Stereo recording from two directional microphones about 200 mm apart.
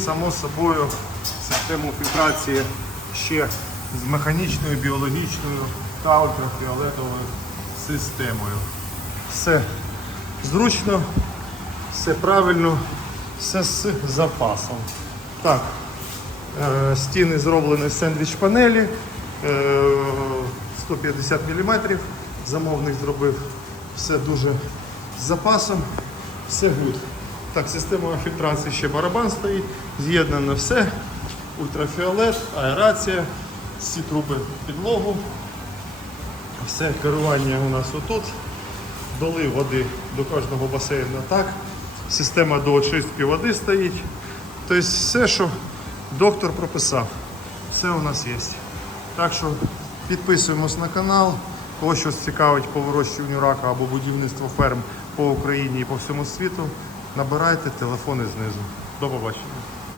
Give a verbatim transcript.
Само собою систему фільтрації ще з механічною, біологічною та ультрафіолетовою системою. Все зручно, все правильно, все з запасом. Так, стіни зроблені з сендвіч-панелі, сто п'ятдесят міліметрів, замовник зробив все дуже з запасом, все гуд. Так, система фільтрації ще барабан стоїть, з'єднано все, ультрафіолет, аерація, всі труби підлогу, все керування у нас отут, долив води до кожного басейну так, система до очистки води стоїть, тобто все, що доктор прописав, все у нас є. Так що підписуємось на канал, кого щось цікавить по вирощуванню рака або будівництву ферм по Україні і по всьому світу, набирайте, телефони знизу. До побачення.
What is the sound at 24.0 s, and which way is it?
A man's voice, 20° left (ahead or behind).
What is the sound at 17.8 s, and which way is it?
A man's voice, centre (ahead or behind).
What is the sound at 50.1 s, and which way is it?
A man's voice, 20° left (ahead or behind).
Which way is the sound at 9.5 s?
15° left (ahead or behind).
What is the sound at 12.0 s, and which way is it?
Speech, 5° right (ahead or behind).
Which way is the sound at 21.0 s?
15° left (ahead or behind).